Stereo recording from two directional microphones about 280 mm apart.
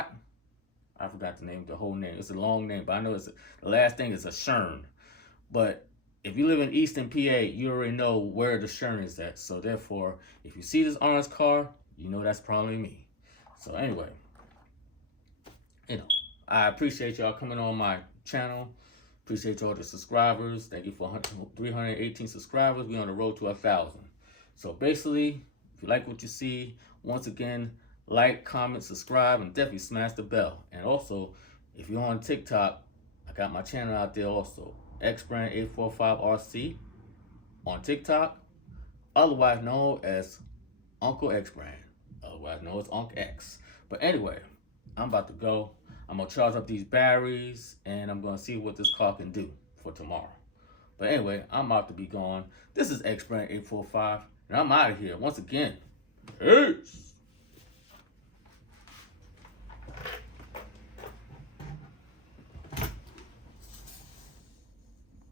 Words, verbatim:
I forgot the name, the whole name. It's a long name, but I know it's a, the last thing is a Shern. But if you live in Eastern P A, you already know where the Shern is at. So therefore, if you see this orange car, you know that's probably me. So anyway, you know, I appreciate y'all coming on my channel. Appreciate y'all the subscribers. Thank you for three hundred eighteen subscribers. We're on the road to a thousand. So basically, if you like what you see, once again, like, comment, subscribe, and definitely smash the bell. And also, if you're on TikTok, I got my channel out there also. X Brand eight four five R C on TikTok, otherwise known as Uncle X Brand, otherwise known as Uncle X. But anyway, I'm about to go. I'm gonna charge up these batteries and I'm gonna see what this car can do for tomorrow. But anyway, I'm about to be gone. This is X Brand eight four five, and I'm out of here once again. Peace.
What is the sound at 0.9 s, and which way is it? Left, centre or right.
Speech, left.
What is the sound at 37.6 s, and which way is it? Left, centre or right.
Speech, left.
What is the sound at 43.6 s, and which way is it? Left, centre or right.
Speech, left.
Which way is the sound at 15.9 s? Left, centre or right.
Left.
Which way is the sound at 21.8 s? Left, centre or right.
Left.